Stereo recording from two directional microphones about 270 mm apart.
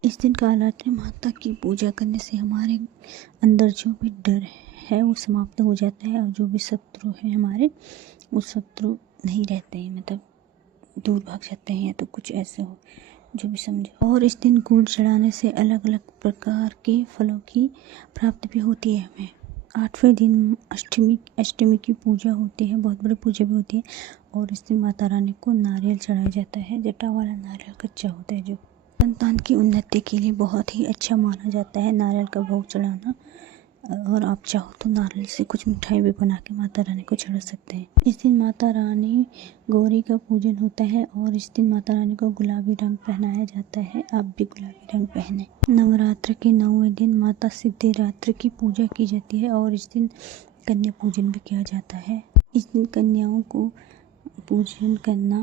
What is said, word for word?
इस दिन कालरात्रि माता की पूजा करने से हमारे अंदर जो भी डर है वो समाप्त हो जाता है और जो भी शत्रु है हमारे वो शत्रु नहीं रहते हैं, मतलब दूर भाग जाते हैं या तो कुछ ऐसे हो जो भी समझो। और इस दिन गुड़ चढ़ाने से अलग अलग प्रकार के फलों की प्राप्ति भी होती है हमें। आठवें दिन अष्टमी अष्टमी की पूजा होती है, बहुत बड़ी पूजा भी होती है और इस दिन माता रानी को नारियल चढ़ाया जाता है। जटा वाला नारियल कच्चा होता है जो संतान की उन्नति के लिए बहुत ही अच्छा माना जाता है नारियल का भोग चढ़ाना। और आप चाहो तो नारियल से कुछ मिठाई भी बना के माता रानी को चढ़ा सकते हैं। इस दिन माता रानी गौरी का पूजन होता है और इस दिन माता रानी को गुलाबी रंग पहनाया जाता है। आप भी गुलाबी रंग पहने। नवरात्र के नौवें दिन माता सिद्धिदात्री की पूजा की जाती है और इस दिन कन्या पूजन भी किया जाता है। इस दिन कन्याओं को पूजन करना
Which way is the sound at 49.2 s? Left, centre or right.
Right.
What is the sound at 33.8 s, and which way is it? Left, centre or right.
Speech, right.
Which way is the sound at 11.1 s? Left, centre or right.
Right.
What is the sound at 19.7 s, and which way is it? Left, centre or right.
Speech, right.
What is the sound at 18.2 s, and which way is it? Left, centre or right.
Speech, right.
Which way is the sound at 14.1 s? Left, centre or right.
Right.